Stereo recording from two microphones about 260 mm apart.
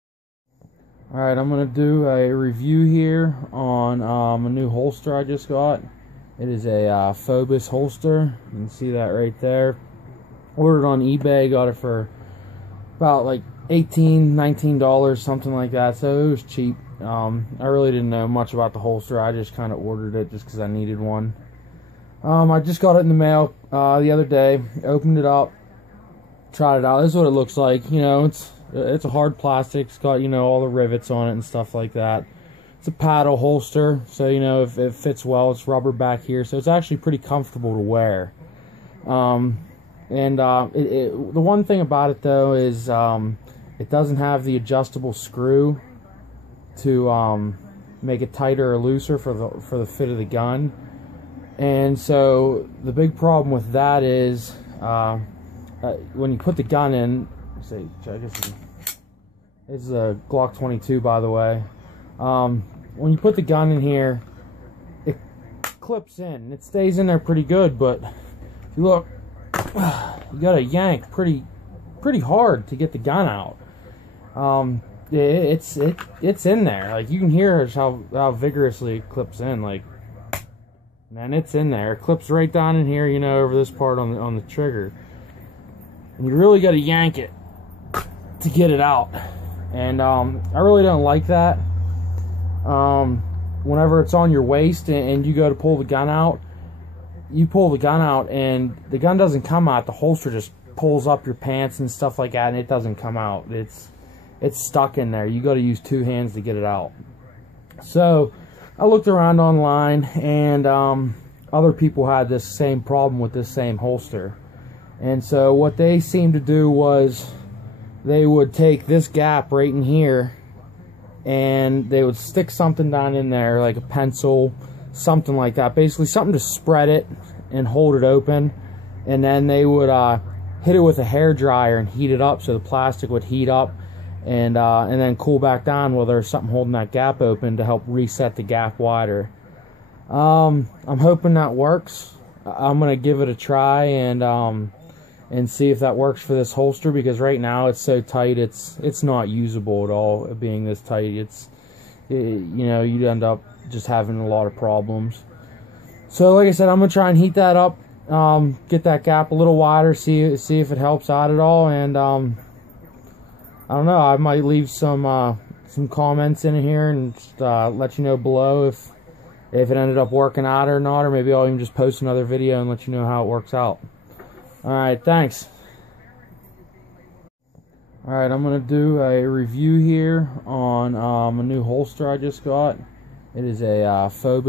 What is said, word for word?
Alright, I'm going to do a review here on um, a new holster I just got. It is a uh, Phobos holster. You can see that right there. Ordered on eBay, got it for about like eighteen, nineteen dollars, something like that, so it was cheap. Um, I really didn't know much about the holster. I just kind of ordered it just because I needed one. Um, I just got it in the mail uh, the other day, opened it up, tried it out. This is what it looks like. You know, it's it's a hard plastic. It's got, you know, all the rivets on it and stuff like that. It's a paddle holster, so, you know, if it fits well, it's rubber back here, so it's actually pretty comfortable to wear. Um, and uh, it, it, the one thing about it, though, is um, it doesn't have the adjustable screw to um, make it tighter or looser for the for the fit of the gun. And so the big problem with that is uh, uh, when you put the gun in, say, I guess this is a Glock twenty-two, by the way. Um, when you put the gun in here, it clips in. It stays in there pretty good, but if you look, you gotta yank pretty, pretty hard to get the gun out. Um, it, it's it it's in there. Like, you can hear how how vigorously it clips in. Like, man, it's in there. It clips right down in here, you know, over this part on the on the trigger, and you really got to yank it to get it out. And um, I really don't like that. Um, whenever it's on your waist and, and you go to pull the gun out, you pull the gun out and the gun doesn't come out. The holster just pulls up your pants and stuff like that, and it doesn't come out. It's it's stuck in there. You got to use two hands to get it out. So I looked around online, and um, other people had this same problem with this same holster. And so what they seemed to do was they would take this gap right in here and they would stick something down in there, like a pencil, something like that, basically something to spread it and hold it open, and then they would uh, hit it with a hair dryer and heat it up so the plastic would heat up and uh, and then cool back down while there's something holding that gap open to help reset the gap wider. um, I'm hoping that works. I'm gonna give it a try and um, and see if that works for this holster, because right now it's so tight, it's it's not usable at all. Being this tight, it's it, you know, you'd end up just having a lot of problems. So like I said, I'm gonna try and heat that up, um, get that gap a little wider, see see if it helps out at all, and um, I don't know, I might leave some uh, some comments in here and just, uh, let you know below if if it ended up working out or not, or maybe I'll even just post another video and let you know how it works out. Alright, thanks. Alright, I'm going to do a review here on um, a new holster I just got. It is a uh, Phobos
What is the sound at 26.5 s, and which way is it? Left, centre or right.
A man's voice, centre.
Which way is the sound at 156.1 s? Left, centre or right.
Centre.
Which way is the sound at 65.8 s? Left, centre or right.
Centre.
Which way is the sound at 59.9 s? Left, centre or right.
Centre.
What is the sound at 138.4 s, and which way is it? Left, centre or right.
Speech, centre.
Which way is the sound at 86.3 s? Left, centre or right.
Centre.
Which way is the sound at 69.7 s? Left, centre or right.
Centre.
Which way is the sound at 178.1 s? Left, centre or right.
Centre.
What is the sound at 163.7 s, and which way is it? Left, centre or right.
Speech, centre.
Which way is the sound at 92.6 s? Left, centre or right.
Centre.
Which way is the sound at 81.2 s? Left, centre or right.
Left.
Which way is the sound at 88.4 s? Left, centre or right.
Centre.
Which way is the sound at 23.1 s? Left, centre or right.
Centre.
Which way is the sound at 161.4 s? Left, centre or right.
Centre.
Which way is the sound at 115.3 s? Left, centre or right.
Centre.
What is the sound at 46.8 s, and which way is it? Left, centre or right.
Speech, centre.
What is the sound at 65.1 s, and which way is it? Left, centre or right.
Finger snapping, centre.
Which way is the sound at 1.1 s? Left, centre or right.
Centre.